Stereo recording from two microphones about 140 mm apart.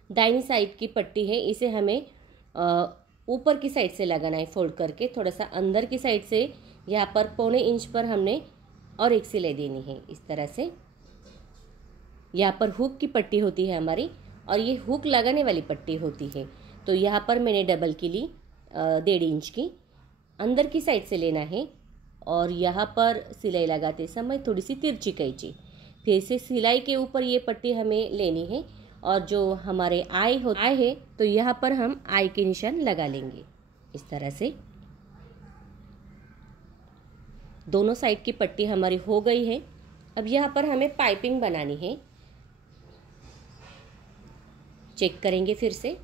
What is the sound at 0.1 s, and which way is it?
A woman's voice, 35° right (ahead or behind).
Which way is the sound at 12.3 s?
30° right (ahead or behind).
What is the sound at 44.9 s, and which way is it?
A woman's voice, 40° right (ahead or behind).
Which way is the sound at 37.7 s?
30° right (ahead or behind).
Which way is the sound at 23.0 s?
30° right (ahead or behind).